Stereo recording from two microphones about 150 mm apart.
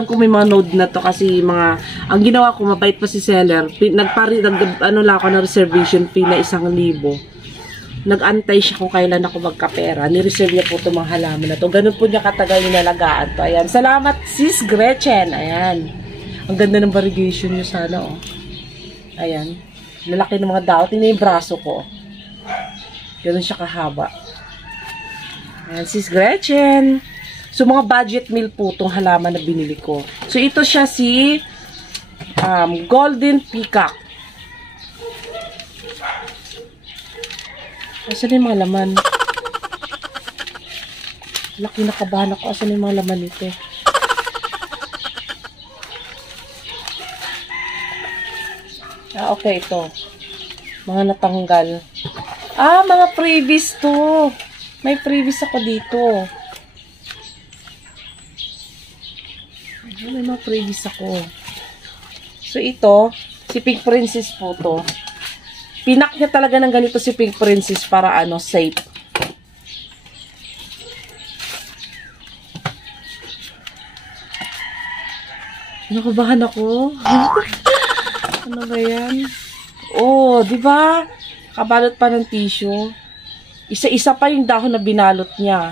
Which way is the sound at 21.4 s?
Centre (ahead or behind).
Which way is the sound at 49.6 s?
Centre (ahead or behind).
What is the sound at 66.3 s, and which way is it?
Speech, 30° right (ahead or behind).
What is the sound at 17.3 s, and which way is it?
Speech, 30° right (ahead or behind).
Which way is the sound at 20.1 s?
10° right (ahead or behind).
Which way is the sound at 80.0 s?
30° right (ahead or behind).